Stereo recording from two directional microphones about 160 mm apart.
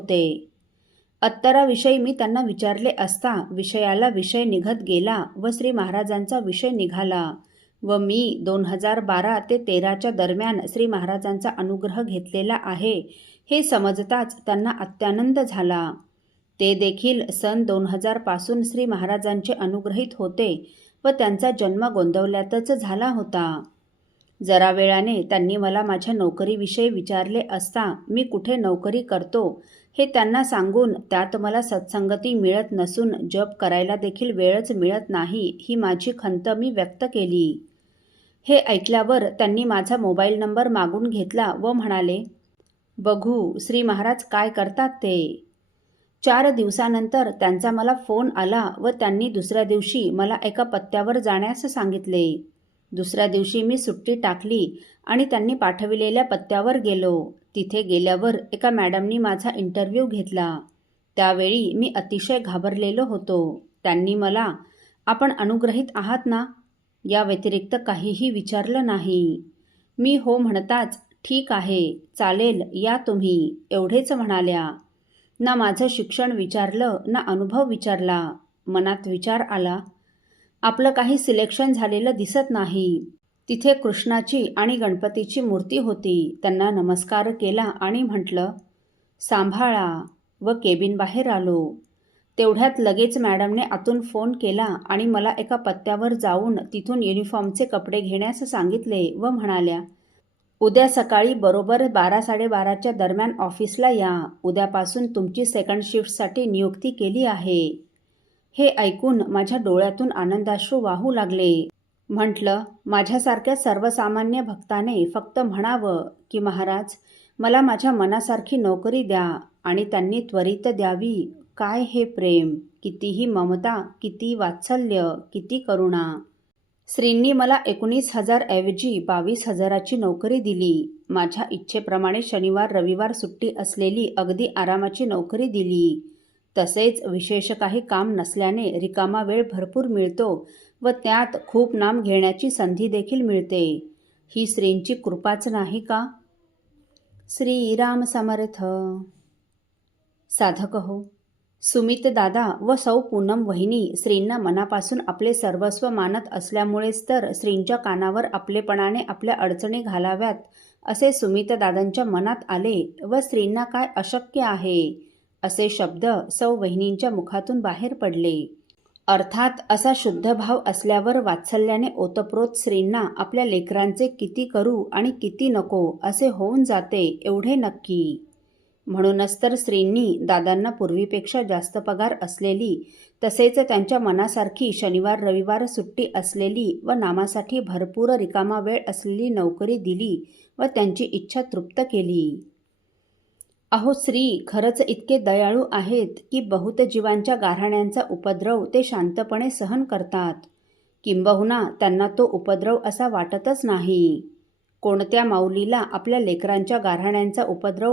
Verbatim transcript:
होते. अत्तराविषयी मी त्यांना विचारले असता विषयाला विषय निघत गेला व श्री महाराजांचा विषय निघाला व मी दोन हजार बारा ते तेराच्या दरम्यान श्री महाराजांचा अनुग्रह घेतलेला आहे हे समजताच त्यांना अत्यानंद झाला. ते देखील सन दोन हजार पासून श्री महाराजांचे अनुग्रहित होते व त्यांचा जन्म गोंदवल्यातच झाला होता. जरा वेळाने त्यांनी मला माझ्या नोकरीविषयी विचारले असता मी कुठे नोकरी करतो हे त्यांना सांगून त्यात मला सत्संगती मिळत नसून जप करायला देखील वेळच मिळत नाही ही माझी खंत मी व्यक्त केली. हे ऐकल्यावर त्यांनी माझा मोबाईल नंबर मागून घेतला व म्हणाले, बघू श्री महाराज काय करतात ते. चार दिवसानंतर त्यांचा मला फोन आला व त्यांनी दुसऱ्या दिवशी मला एका पत्त्यावर जाण्यास सांगितले. दुसऱ्या दिवशी मी सुट्टी टाकली आणि त्यांनी पाठविलेल्या पत्त्यावर गेलो. तिथे गेल्यावर एका मॅडमनी माझा इंटरव्ह्यू घेतला. त्यावेळी मी अतिशय घाबरलेलो होतो. त्यांनी मला, आपण अनुग्रहित आहात ना, या व्यतिरिक्त काहीही विचारलं नाही. मी हो म्हणताच, ठीक आहे, चालेल, या तुम्ही, एवढेच म्हणाल्या. ना माझं शिक्षण विचारलं ना अनुभव विचारला. मनात विचार आला, आपलं काही सिलेक्शन झालेलं दिसत नाही. तिथे कृष्णाची आणि गणपतीची मूर्ती होती. त्यांना नमस्कार केला आणि म्हटलं, सांभाळा, व केबिन बाहेर आलो. तेवढ्यात लगेच मॅडमने आतून फोन केला आणि मला एका पत्त्यावर जाऊन तिथून युनिफॉर्मचे कपडे घेण्यास सांगितले व म्हणाल्या, उद्या सकाळी बरोबर बारा साडेबाराच्या दरम्यान ऑफिसला या. उद्यापासून तुमची सेकंड शिफ्टसाठी नियुक्ती केली आहे. हे ऐकून माझ्या डोळ्यातून आनंदाश्रू वाहू लागले. म्हटलं, माझ्यासारख्या सर्वसामान्य भक्ताने फक्त म्हणावं की महाराज मला माझ्या मनासारखी नोकरी द्या आणि त्यांनी त्वरित द्यावी. काय हे प्रेम, कितीही ममता, किती वात्सल्य, किती करुणा. श्रींनी मला एकोणीस हजार ऐवजी बावीस हजाराची नोकरी दिली. माझ्या इच्छेप्रमाणे शनिवार रविवार सुट्टी असलेली अगदी आरामाची नोकरी दिली. तसेच विशेष काही काम नसल्याने रिकामा वेळ भरपूर मिळतो व त्यात खूप नाम घेण्याची संधी देखील मिळते. ही श्रींची कृपाच नाही का? श्रीराम समर्थ. साधक हो, सुमित दादा व सौ पूनम वहिनी श्रींना मनापासून आपले सर्वस्व मानत असल्यामुळेच तर श्रींच्या कानावर आपलेपणाने आपल्या अडचणी घालाव्यात असे सुमित दादांच्या मनात आले व श्रींना काय अशक्य आहे असे शब्द सौ वहिनींच्या मुखातून बाहेर पडले. अर्थात असा शुद्ध भाव असल्यावर वात्सल्याने ओतप्रोत श्रींना आपल्या लेकरांचे किती करू आणि किती नको असे होऊन जाते एवढे नक्की. म्हणूनच तर श्रींनी दादांना पूर्वीपेक्षा जास्त पगार असलेली तसेच त्यांच्या मनासारखी शनिवार रविवार सुट्टी असलेली व नामासाठी भरपूर रिकामा वेळ असलेली नोकरी दिली व त्यांची इच्छा तृप्त केली. अहो, श्री खरंच इतके दयाळू आहेत की बहुत जीवांच्या गाऱ्हाण्यांचा उपद्रव ते शांतपणे सहन करतात. किंबहुना त्यांना तो उपद्रव असा वाटतच नाही. कोणत्या माऊलीला आपल्या लेकरांच्या गाऱ्हाण्यांचा उपद्रव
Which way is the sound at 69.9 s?
25° right (ahead or behind).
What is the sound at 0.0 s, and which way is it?
Speech, 25° right (ahead or behind).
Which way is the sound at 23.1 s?
25° right (ahead or behind).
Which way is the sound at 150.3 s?
25° right (ahead or behind).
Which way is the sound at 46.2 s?
20° right (ahead or behind).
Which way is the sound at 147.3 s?
20° right (ahead or behind).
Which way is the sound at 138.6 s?
25° right (ahead or behind).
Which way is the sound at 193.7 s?
25° right (ahead or behind).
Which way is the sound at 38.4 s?
25° right (ahead or behind).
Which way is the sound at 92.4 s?
25° right (ahead or behind).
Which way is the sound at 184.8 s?
25° right (ahead or behind).